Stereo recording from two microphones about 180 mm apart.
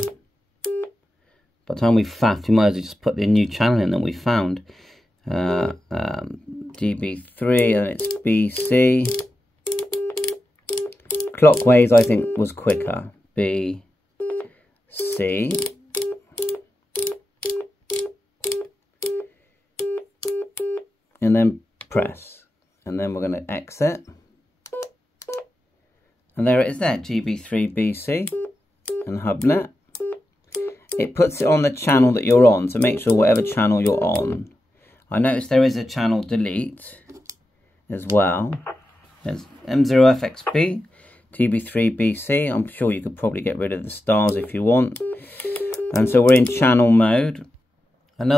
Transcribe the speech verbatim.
By the time we faffed, we might as well just put the new channel in that we found. Uh, um, D B three, and it's B C. Clockways, I think, was quicker. B C. And then press. And then we're going to exit. And there it is there, G B three B C and HubNet. It puts it on the channel that you're on, so make sure whatever channel you're on. I noticed there is a channel delete as well. There's M zero F X B, G B three B C. I'm sure you could probably get rid of the stars if you want. And so we're in channel mode. Another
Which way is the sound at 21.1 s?
15° left (ahead or behind).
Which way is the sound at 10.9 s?
15° left (ahead or behind).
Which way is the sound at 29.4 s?
15° left (ahead or behind).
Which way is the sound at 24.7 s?
15° left (ahead or behind).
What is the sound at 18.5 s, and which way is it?
Telephone dialing, 10° left (ahead or behind).